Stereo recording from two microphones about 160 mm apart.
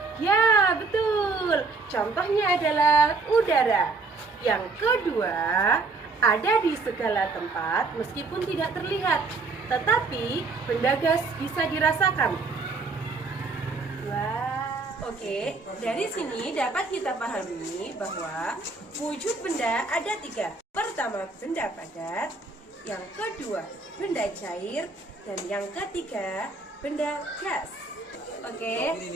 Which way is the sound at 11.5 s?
15° left (ahead or behind).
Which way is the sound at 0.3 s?
15° left (ahead or behind).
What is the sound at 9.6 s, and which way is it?
A woman's voice, 20° left (ahead or behind).